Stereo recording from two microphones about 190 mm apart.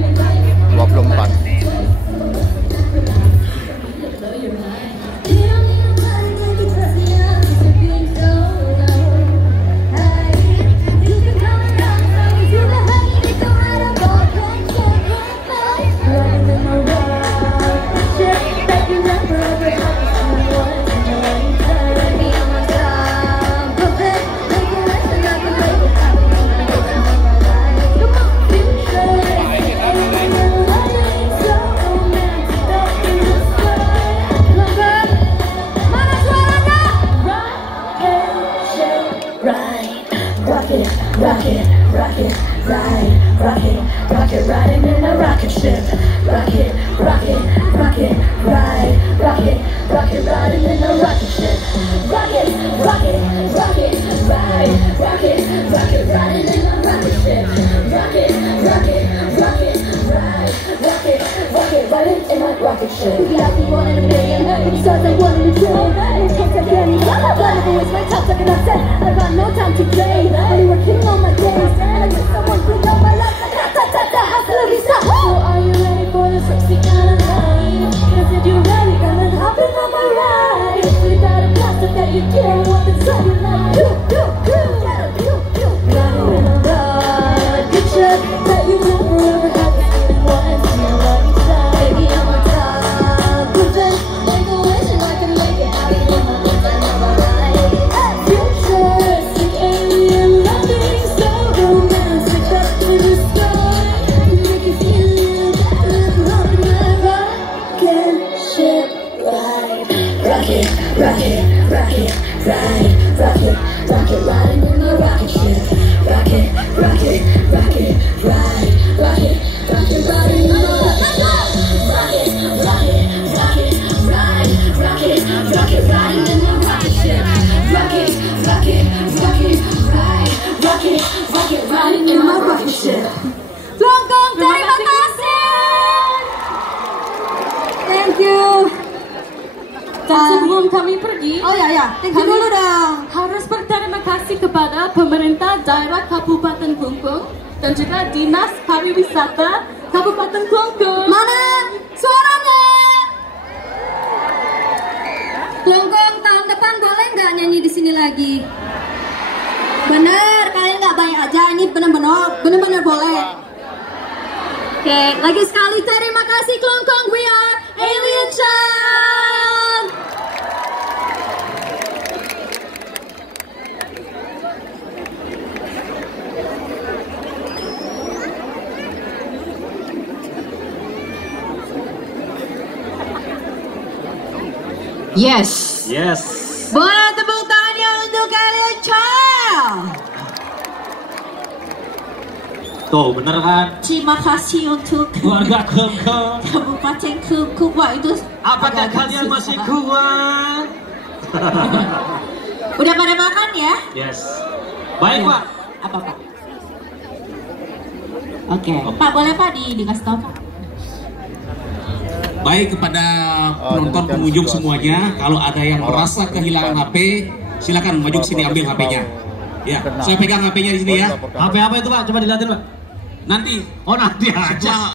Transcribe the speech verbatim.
dua puluh empat. Rocket, rocket, ride, rocket, rocket, riding in a rocket ship. Rocket, rocket, rocket, ride, rocket, rocket, riding in a rocket ship. Rocket, rocket, rocket, ride, rocket, rocket, riding in a rocket ship. Rocket, rocket, rocket, ride, rocket, rocket, riding in a rocket ship. We got the one in a million, it's just like one in a trillion. It's just like any other one of always my top like an upset. I got no time to play, only working on my days. And I get someone to know my life like ta-ta-ta-ta, hasta la vista. So are you ready for the sexy kind of life? Cause if you're ready, come and hop in on my ride. Without a plastic that you can't walk inside your life. You, you, you, you, you, riding in a rocket ship that you never ever had to see once in your lifetime. Baby, I'm on top of it. Make a wish and I can make it happen in my life. I know my right. Futuristic alien loving, so romantic up to the sky. Make you feel like on my rocket ship ride. Rocket, rocket, rocket, ride. Rocket, rocket, riding in my rocket ship. Rocket, rocket, rocket, ride. Rocket, rocket, riding in my rocket ship. Rocket, rocket, rocket, ride. Rocket, rocket, riding in my rocket ship. Rocket, rocket, rocket, ride. Rocket, rocket, riding in my rocket ship. Longgong, terima kasih. Thank you. Sebelum kami pergi, oh ya ya, thank you dulu dong. Harus berterima kasih kepada pemerintah daerah Kabupaten Klungkung dan juga Dinas Pariwisata Kabupaten Klungkung. Mana suaranya? Klungkung tahun depan boleh nggak nyanyi di sini lagi? Bener, kalian nggak banyak aja. Ini bener-bener, bener-bener boleh. Oke, okay, lagi sekali terima kasih Klungkung. We are Alien Child. Yes. Yes. Boleh tepuk tangannya untuk Alien Child. Tuh bener kan? Terima kasih untuk warga Klungkung, Kabupaten Klungkung. Wah itu. Apakah kalian masih kuat? Udah pada makan ya? Yes. Baik Pak. Apa Pak? Oke. Okay. Pak boleh Pak di dikasih tahu Pak? Baik kepada penonton, oh, pengunjung semuanya, kalau ada yang merasa kehilangan H P, silakan maju ke sini ambil H P-nya. Ya, saya pegang H P-nya di sini ya. H P apa itu Pak? Coba dilihatin Pak. Nanti. Oh nanti aja.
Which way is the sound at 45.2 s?
Centre (ahead or behind).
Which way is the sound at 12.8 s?
20° left (ahead or behind).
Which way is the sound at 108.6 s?
25° left (ahead or behind).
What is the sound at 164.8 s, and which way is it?
Speech, 5° left (ahead or behind).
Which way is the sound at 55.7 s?
55° left (ahead or behind).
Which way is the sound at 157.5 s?
55° right (ahead or behind).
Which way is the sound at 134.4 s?
5° right (ahead or behind).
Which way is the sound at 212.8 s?
60° left (ahead or behind).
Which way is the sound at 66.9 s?
5° left (ahead or behind).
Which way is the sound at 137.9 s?
15° right (ahead or behind).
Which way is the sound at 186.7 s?
5° left (ahead or behind).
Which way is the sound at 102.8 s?
20° right (ahead or behind).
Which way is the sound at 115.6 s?
40° right (ahead or behind).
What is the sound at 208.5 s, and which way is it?
A woman's voice, 35° right (ahead or behind).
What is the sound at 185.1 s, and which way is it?
Speech, centre (ahead or behind).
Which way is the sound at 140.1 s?
15° right (ahead or behind).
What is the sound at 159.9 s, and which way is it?
A woman's voice, 45° right (ahead or behind).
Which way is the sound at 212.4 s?
40° left (ahead or behind).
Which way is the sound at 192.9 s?
25° right (ahead or behind).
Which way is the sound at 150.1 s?
15° right (ahead or behind).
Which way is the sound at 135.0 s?
5° right (ahead or behind).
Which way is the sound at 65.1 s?
10° left (ahead or behind).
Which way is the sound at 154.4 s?
50° right (ahead or behind).